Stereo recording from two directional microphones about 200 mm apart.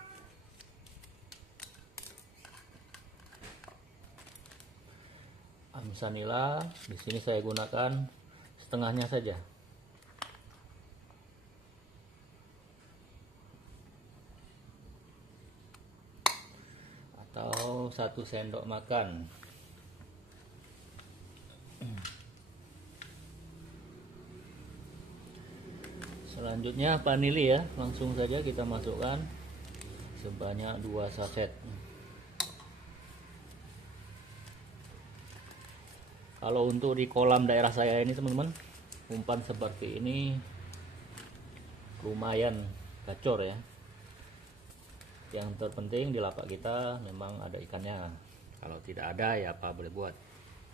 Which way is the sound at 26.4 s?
30° right (ahead or behind).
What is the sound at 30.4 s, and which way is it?
Speech, 30° right (ahead or behind).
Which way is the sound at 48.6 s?
45° right (ahead or behind).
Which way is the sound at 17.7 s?
30° right (ahead or behind).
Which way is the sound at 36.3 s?
30° right (ahead or behind).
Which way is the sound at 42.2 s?
25° right (ahead or behind).